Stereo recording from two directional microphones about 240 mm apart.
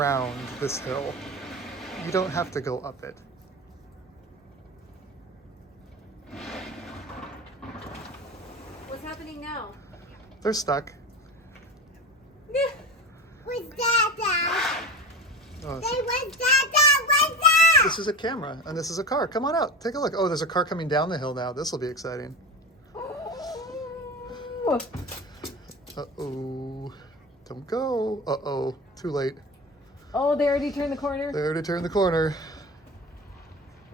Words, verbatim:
around this hill. You don't have to go up it. What's happening now? They're stuck. Where's Dada? Oh, they went Dada, where's that? This is a camera, and this is a car. Come on out, take a look. Oh, there's a car coming down the hill now. This will be exciting. Oh. Uh-oh. Don't go. Uh-oh. Too late. Oh, they already turned the corner? They already turned the corner.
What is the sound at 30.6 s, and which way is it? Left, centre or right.
Speech, centre.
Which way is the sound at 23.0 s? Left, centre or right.
Centre.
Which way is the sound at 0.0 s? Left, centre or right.
Centre.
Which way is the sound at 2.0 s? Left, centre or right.
Centre.